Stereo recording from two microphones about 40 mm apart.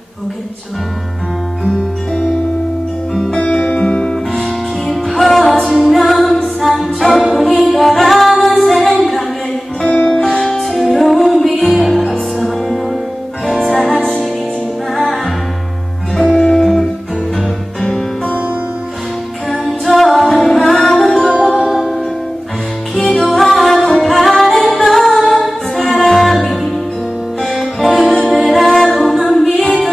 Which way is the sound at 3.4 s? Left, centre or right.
Left.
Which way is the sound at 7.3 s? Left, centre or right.
Centre.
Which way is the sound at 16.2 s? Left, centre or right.
Left.